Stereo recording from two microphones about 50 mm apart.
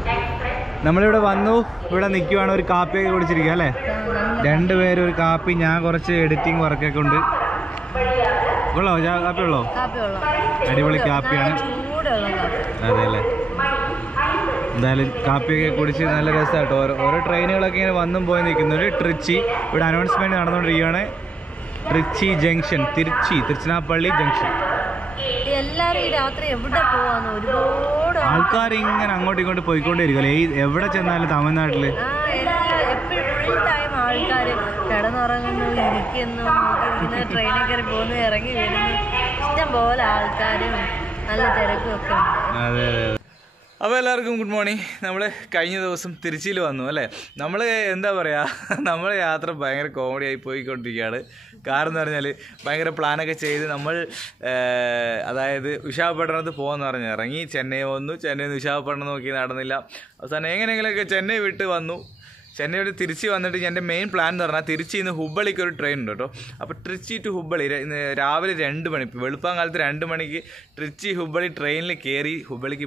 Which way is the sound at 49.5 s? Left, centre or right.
Centre.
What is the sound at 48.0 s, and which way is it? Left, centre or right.
Speech, centre.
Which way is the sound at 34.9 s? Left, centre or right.
Left.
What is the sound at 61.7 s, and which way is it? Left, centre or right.
A man's voice, centre.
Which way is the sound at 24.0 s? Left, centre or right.
Centre.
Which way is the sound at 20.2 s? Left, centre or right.
Left.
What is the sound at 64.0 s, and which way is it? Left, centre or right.
A man's voice, centre.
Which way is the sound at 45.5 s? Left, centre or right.
Centre.